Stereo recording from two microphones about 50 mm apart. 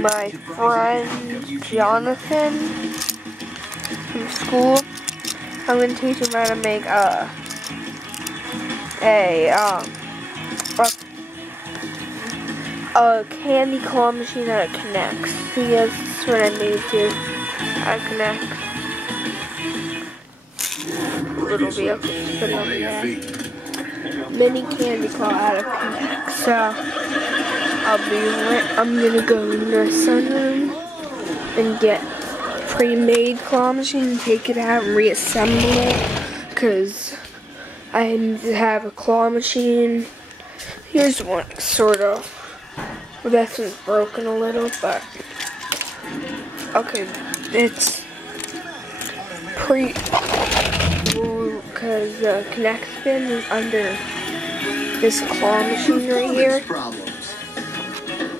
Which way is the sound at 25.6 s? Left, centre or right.
Left.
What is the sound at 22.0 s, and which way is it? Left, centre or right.
Speech, right.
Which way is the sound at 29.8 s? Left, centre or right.
Right.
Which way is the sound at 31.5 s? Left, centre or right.
Right.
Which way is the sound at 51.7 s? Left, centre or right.
Centre.